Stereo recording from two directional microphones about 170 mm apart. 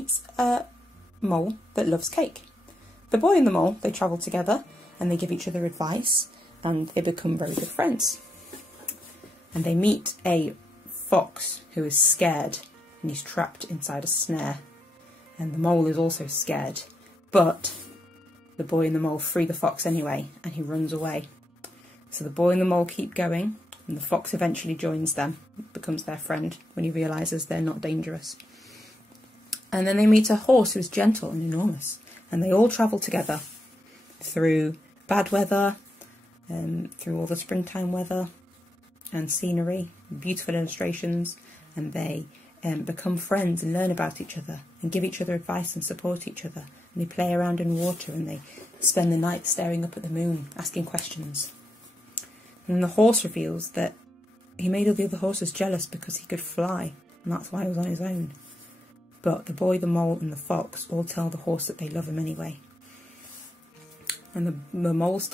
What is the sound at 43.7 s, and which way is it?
Speech, 10° left (ahead or behind).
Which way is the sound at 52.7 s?
5° left (ahead or behind).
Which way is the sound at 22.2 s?
10° left (ahead or behind).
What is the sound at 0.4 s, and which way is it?
Speech, centre (ahead or behind).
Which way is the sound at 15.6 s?
5° left (ahead or behind).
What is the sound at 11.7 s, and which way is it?
Speech, 5° left (ahead or behind).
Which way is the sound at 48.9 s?
10° left (ahead or behind).